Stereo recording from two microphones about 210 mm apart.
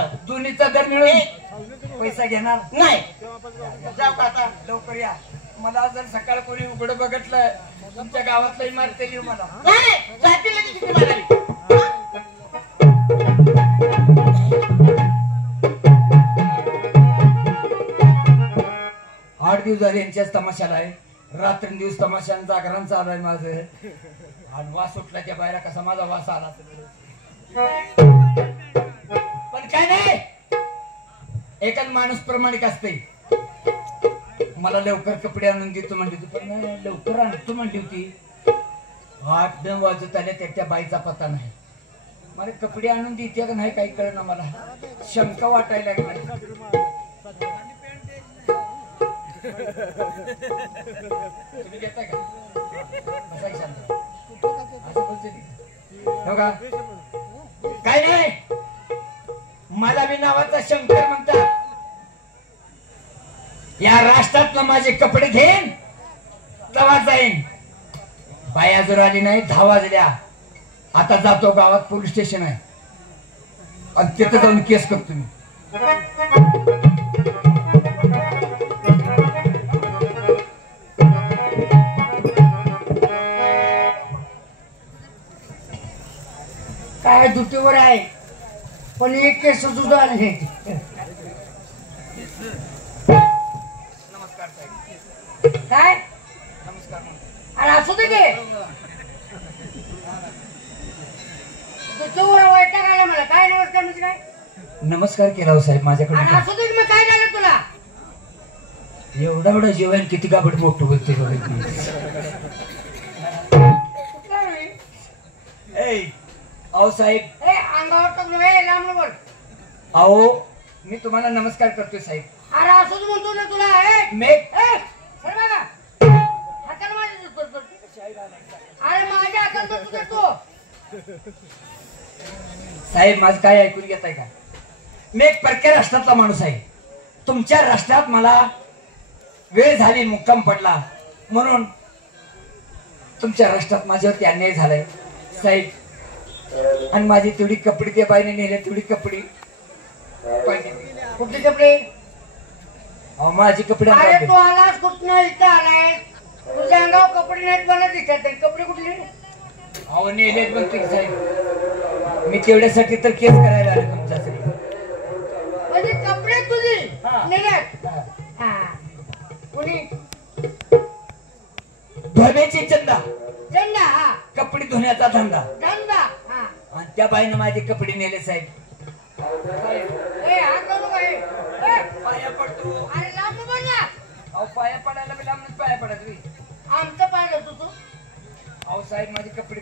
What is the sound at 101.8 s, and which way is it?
Music, 50° left (ahead or behind).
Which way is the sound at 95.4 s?
50° left (ahead or behind).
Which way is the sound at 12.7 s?
50° left (ahead or behind).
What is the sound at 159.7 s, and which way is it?
A man's voice, 50° left (ahead or behind).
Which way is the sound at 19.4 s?
50° left (ahead or behind).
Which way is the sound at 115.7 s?
50° left (ahead or behind).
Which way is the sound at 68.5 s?
50° left (ahead or behind).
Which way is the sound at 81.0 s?
50° left (ahead or behind).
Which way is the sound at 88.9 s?
50° left (ahead or behind).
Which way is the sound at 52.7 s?
50° left (ahead or behind).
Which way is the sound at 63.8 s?
50° left (ahead or behind).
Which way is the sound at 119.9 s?
50° left (ahead or behind).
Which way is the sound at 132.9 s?
50° left (ahead or behind).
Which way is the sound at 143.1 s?
50° left (ahead or behind).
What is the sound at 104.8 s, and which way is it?
A woman's voice, 50° left (ahead or behind).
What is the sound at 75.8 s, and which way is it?
Accordion, 50° left (ahead or behind).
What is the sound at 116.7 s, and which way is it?
A man's voice, 50° left (ahead or behind).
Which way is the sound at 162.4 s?
50° left (ahead or behind).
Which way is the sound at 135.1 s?
50° left (ahead or behind).